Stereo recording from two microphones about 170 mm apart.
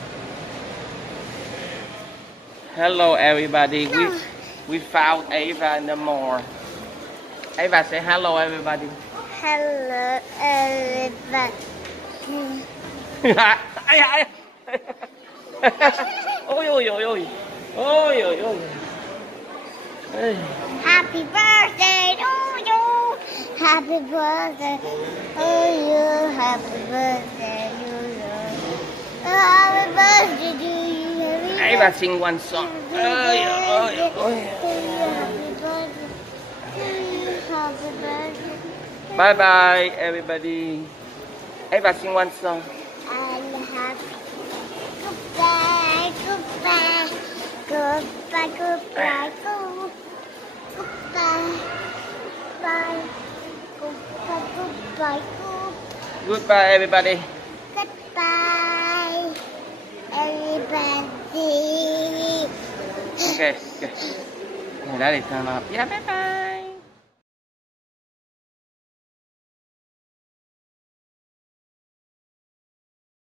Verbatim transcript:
Hello everybody, we we found Ava in the mall. Ava, say hello everybody. Hello everybody. Ai ai. Ôi ôi ôi ôi. Ôi ôi ôi. Happy birthday to you. Happy birthday to you. Happy birthday to you. Happy birthday to you. Ava sing one song. Ôi ôi ôi. Bye bye everybody. Ava sing one song. I'm happy. Goodbye, goodbye, goodbye, goodbye, goodbye, goodbye, goodbye, goodbye, goodbye everybody. Goodbye everybody. Okay, okay. That is time up. Yeah, bye bye.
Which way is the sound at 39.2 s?
Centre (ahead or behind).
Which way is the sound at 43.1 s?
20° left (ahead or behind).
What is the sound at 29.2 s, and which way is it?
Child singing, 20° left (ahead or behind).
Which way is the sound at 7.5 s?
Centre (ahead or behind).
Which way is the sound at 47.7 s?
10° left (ahead or behind).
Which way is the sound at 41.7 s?
Centre (ahead or behind).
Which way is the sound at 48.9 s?
5° left (ahead or behind).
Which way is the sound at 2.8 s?
5° left (ahead or behind).